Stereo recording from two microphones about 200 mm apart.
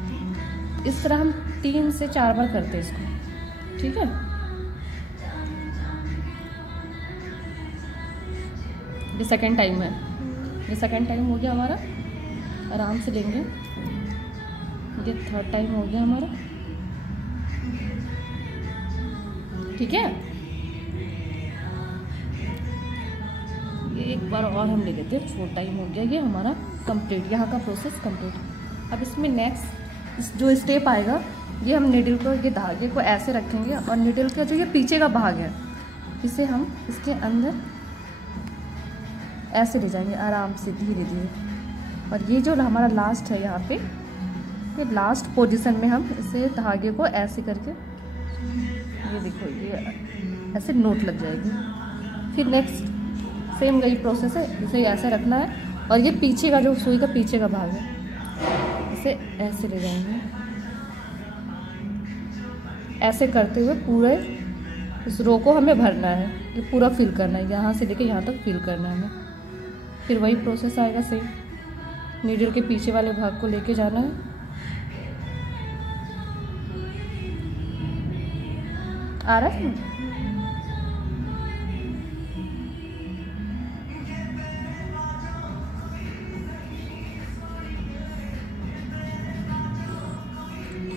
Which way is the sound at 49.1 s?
15° right (ahead or behind).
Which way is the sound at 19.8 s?
30° right (ahead or behind).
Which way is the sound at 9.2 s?
30° right (ahead or behind).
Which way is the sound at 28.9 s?
30° right (ahead or behind).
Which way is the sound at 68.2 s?
25° right (ahead or behind).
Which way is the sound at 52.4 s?
15° right (ahead or behind).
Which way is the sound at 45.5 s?
15° right (ahead or behind).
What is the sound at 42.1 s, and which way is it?
A woman's voice, 15° right (ahead or behind).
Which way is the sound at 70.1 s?
30° right (ahead or behind).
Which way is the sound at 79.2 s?
15° right (ahead or behind).